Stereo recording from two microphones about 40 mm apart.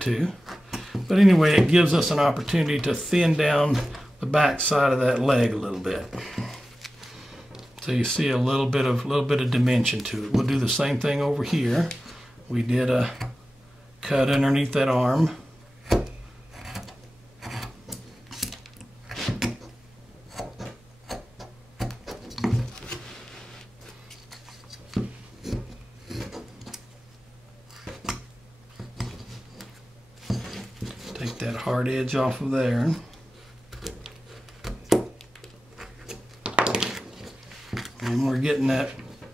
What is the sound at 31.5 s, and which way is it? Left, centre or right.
Speech, centre.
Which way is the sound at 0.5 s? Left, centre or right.
Centre.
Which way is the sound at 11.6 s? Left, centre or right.
Centre.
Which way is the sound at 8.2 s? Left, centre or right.
Centre.